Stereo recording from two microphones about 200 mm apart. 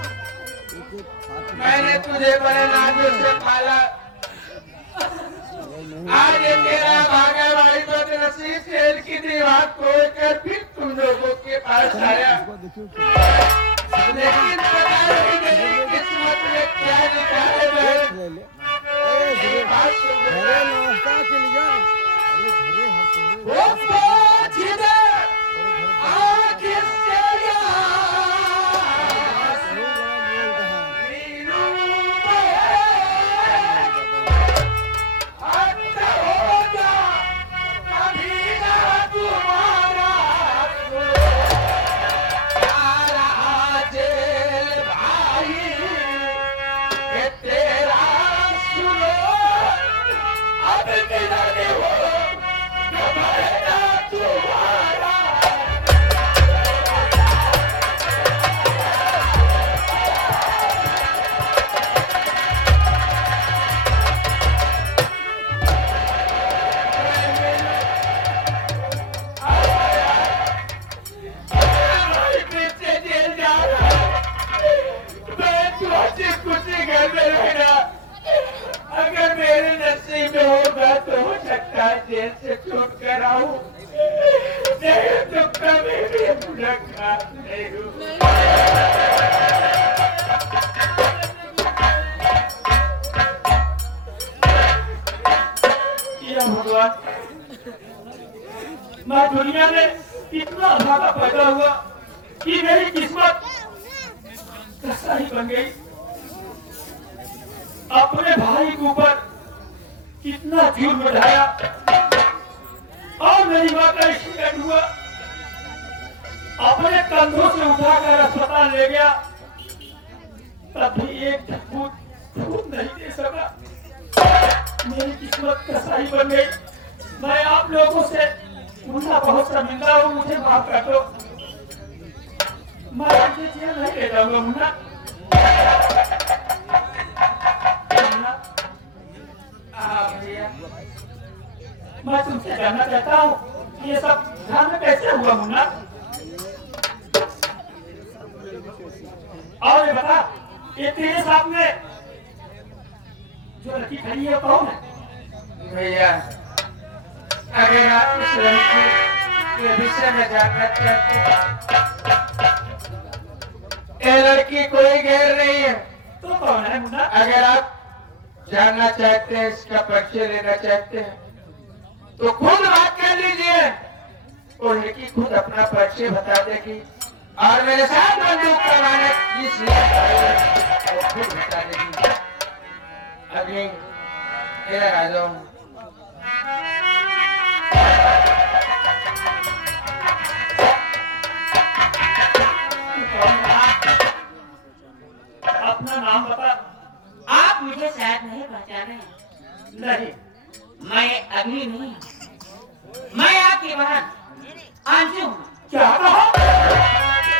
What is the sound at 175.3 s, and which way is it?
Speech, 35° right (ahead or behind).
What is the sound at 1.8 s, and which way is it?
Speech, 40° right (ahead or behind).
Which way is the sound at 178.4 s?
35° right (ahead or behind).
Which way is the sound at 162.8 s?
20° left (ahead or behind).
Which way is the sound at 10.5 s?
40° right (ahead or behind).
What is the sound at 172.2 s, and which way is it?
Speech, 35° right (ahead or behind).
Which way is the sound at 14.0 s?
40° right (ahead or behind).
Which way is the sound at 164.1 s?
35° right (ahead or behind).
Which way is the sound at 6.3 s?
40° right (ahead or behind).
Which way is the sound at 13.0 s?
40° right (ahead or behind).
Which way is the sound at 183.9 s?
55° left (ahead or behind).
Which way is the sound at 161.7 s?
35° right (ahead or behind).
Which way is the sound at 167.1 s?
35° right (ahead or behind).